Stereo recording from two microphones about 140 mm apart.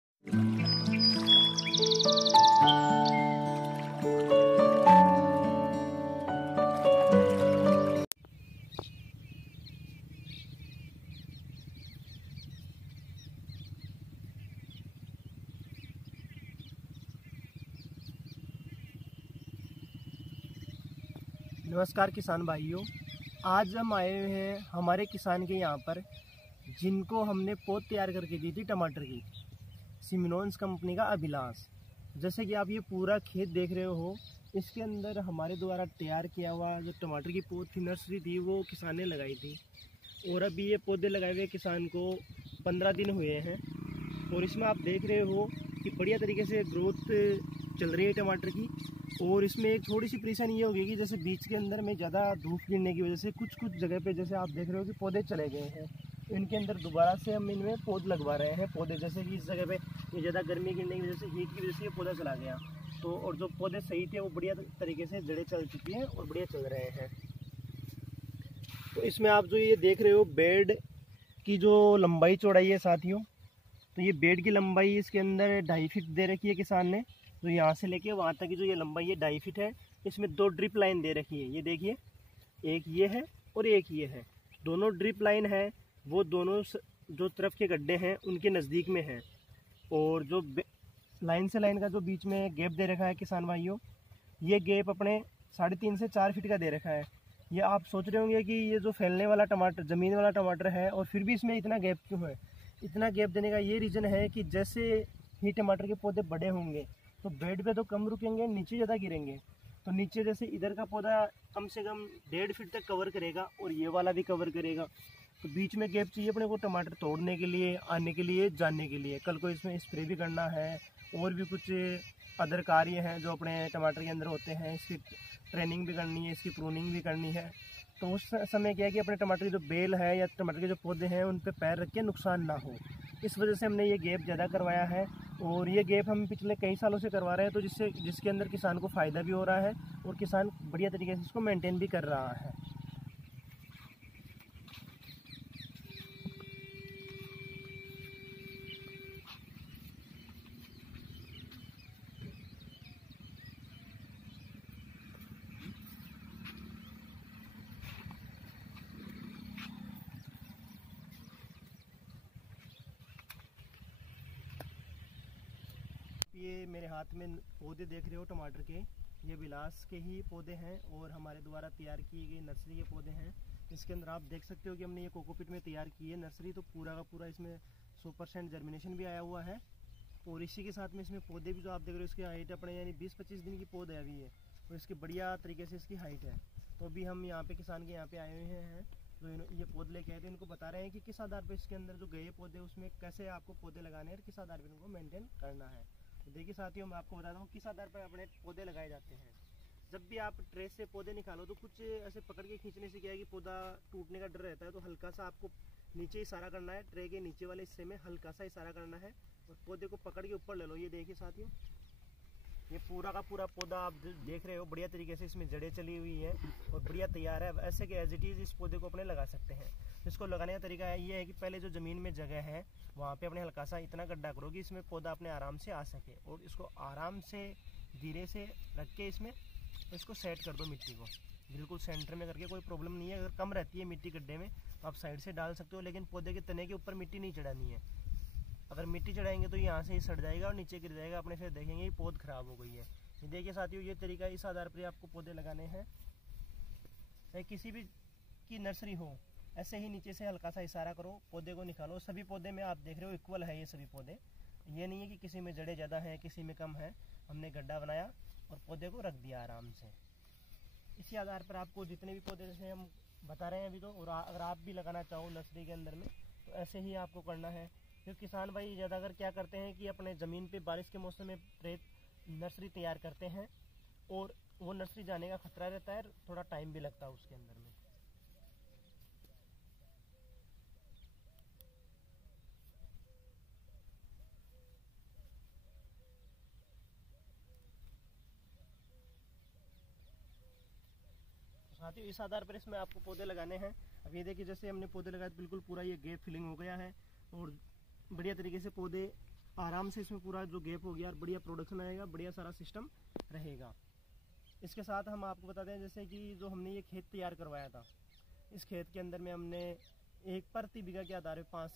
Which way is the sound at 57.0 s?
10° left (ahead or behind).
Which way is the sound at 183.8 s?
15° right (ahead or behind).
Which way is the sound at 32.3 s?
20° right (ahead or behind).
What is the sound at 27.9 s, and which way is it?
Speech, 25° right (ahead or behind).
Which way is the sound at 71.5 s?
45° right (ahead or behind).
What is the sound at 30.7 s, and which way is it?
Speech, 15° right (ahead or behind).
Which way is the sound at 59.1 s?
15° left (ahead or behind).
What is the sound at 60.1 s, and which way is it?
Speech, 5° left (ahead or behind).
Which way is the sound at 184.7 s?
5° left (ahead or behind).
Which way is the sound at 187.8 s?
10° left (ahead or behind).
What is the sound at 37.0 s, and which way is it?
Speech, 90° left.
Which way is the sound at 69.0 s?
30° right (ahead or behind).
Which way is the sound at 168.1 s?
5° left (ahead or behind).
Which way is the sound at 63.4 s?
15° left (ahead or behind).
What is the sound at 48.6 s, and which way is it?
Speech, 40° left (ahead or behind).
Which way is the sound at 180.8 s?
5° left (ahead or behind).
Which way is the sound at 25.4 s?
20° left (ahead or behind).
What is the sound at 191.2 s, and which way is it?
Speech, 5° left (ahead or behind).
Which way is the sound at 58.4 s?
35° left (ahead or behind).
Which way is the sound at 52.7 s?
20° left (ahead or behind).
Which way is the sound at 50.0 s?
60° left (ahead or behind).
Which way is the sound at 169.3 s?
15° left (ahead or behind).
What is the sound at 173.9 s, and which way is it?
Speech, 10° left (ahead or behind).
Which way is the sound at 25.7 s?
5° right (ahead or behind).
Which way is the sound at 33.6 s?
Centre (ahead or behind).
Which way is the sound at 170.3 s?
Centre (ahead or behind).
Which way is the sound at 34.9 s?
35° left (ahead or behind).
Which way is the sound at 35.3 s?
15° left (ahead or behind).